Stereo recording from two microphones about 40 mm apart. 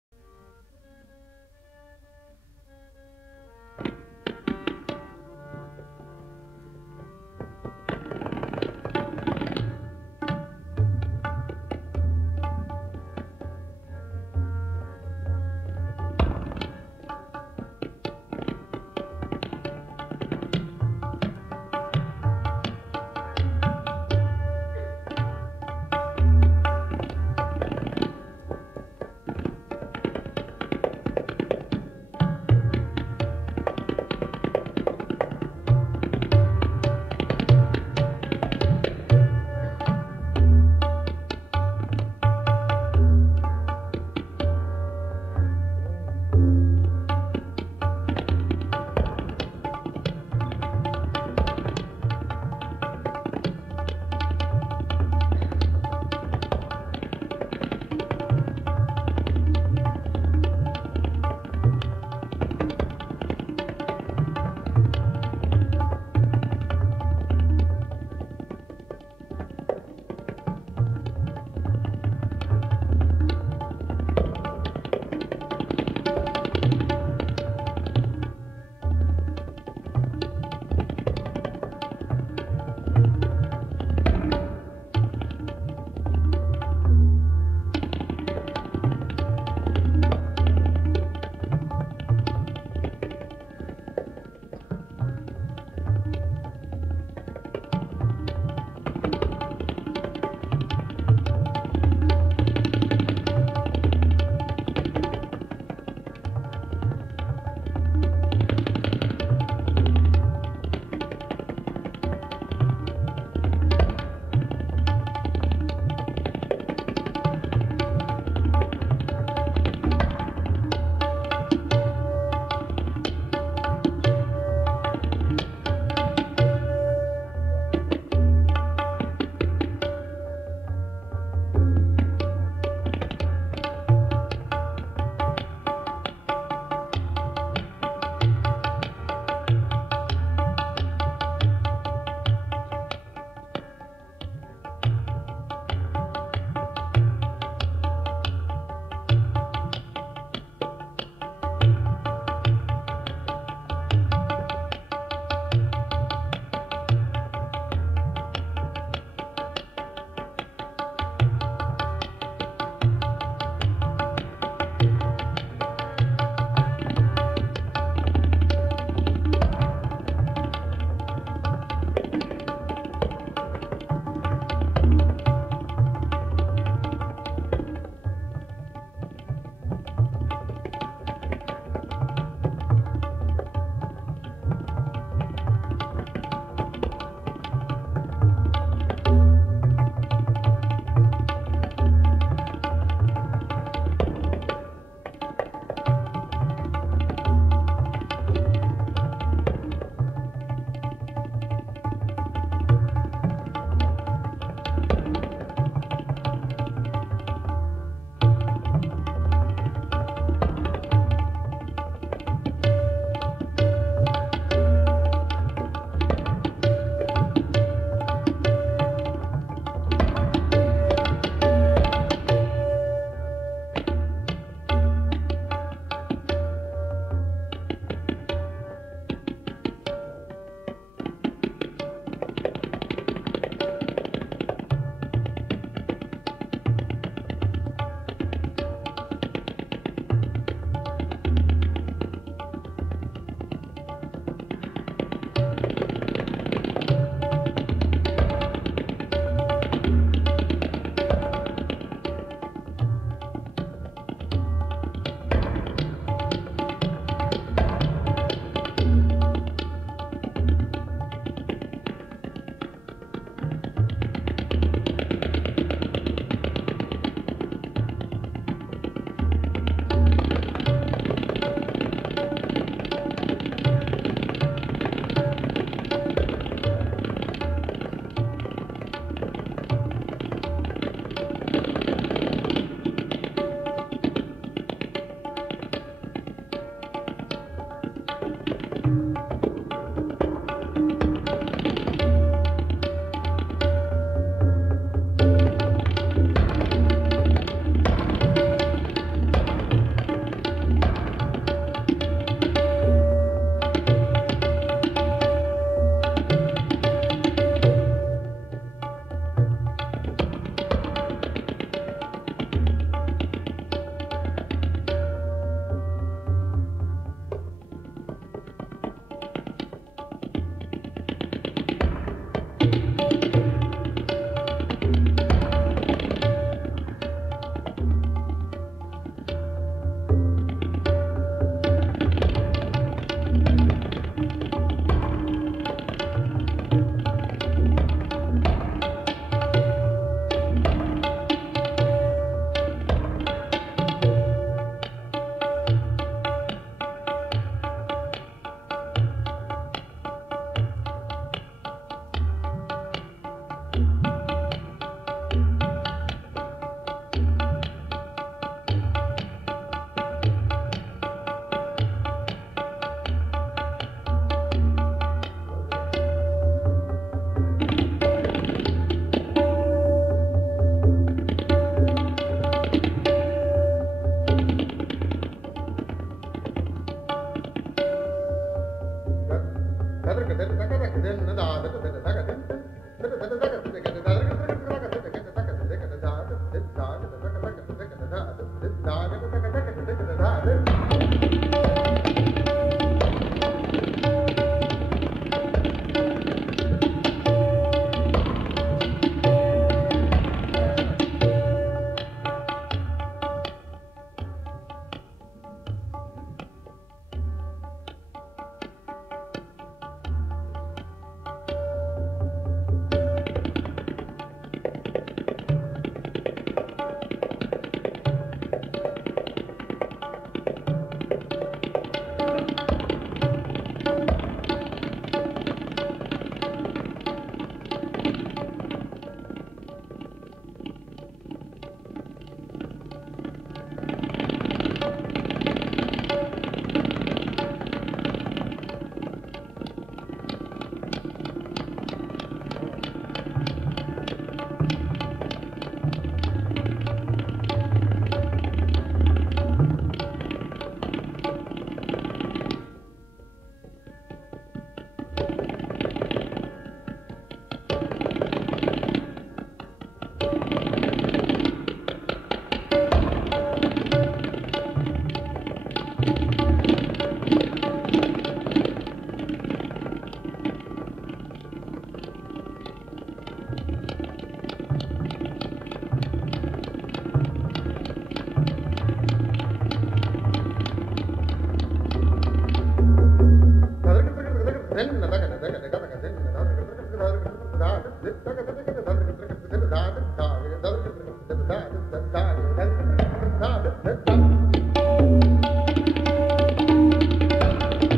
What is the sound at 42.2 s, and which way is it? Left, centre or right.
Music, left.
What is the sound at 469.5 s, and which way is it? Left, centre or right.
Music, centre.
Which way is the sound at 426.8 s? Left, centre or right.
Centre.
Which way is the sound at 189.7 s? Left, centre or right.
Centre.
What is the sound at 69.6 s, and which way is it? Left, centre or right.
Music, centre.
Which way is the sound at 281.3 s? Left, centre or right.
Left.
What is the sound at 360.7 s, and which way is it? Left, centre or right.
Music, left.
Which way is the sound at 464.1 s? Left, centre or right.
Left.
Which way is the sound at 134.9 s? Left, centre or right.
Left.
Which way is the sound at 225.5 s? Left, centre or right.
Centre.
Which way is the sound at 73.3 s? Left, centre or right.
Left.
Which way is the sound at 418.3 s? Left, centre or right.
Left.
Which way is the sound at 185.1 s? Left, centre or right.
Left.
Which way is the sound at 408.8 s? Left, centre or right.
Left.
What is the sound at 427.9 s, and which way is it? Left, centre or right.
Music, centre.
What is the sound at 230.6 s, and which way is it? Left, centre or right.
Music, centre.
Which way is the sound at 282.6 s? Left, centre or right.
Centre.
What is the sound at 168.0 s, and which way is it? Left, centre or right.
Music, centre.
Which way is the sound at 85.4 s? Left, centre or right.
Centre.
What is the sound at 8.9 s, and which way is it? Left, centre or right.
Tabla, centre.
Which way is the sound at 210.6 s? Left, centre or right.
Left.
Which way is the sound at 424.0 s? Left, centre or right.
Left.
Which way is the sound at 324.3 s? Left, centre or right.
Centre.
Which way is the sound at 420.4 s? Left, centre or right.
Left.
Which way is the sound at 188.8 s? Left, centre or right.
Left.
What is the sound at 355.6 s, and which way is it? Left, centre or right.
Music, centre.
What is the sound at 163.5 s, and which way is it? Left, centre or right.
Music, left.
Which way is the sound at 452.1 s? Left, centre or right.
Left.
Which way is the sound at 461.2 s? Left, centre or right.
Left.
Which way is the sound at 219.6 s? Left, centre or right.
Left.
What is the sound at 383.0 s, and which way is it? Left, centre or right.
Music, centre.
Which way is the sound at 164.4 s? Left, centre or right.
Left.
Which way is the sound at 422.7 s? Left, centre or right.
Centre.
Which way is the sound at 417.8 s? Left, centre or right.
Left.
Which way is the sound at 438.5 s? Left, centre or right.
Centre.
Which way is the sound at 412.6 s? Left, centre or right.
Centre.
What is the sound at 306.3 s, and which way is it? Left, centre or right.
Tabla, left.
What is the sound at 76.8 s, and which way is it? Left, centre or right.
Music, centre.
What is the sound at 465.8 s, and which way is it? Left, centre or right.
Tabla, left.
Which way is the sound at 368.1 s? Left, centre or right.
Left.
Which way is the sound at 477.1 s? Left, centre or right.
Left.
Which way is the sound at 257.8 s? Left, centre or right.
Left.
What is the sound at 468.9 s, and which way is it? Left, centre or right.
Music, centre.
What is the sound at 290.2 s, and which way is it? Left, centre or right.
Music, centre.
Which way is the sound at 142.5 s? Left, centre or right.
Left.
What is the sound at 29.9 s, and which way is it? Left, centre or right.
Music, left.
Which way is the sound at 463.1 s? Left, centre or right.
Centre.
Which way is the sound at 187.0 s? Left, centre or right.
Centre.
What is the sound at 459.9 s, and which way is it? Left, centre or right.
Tabla, centre.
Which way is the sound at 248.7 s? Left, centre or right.
Left.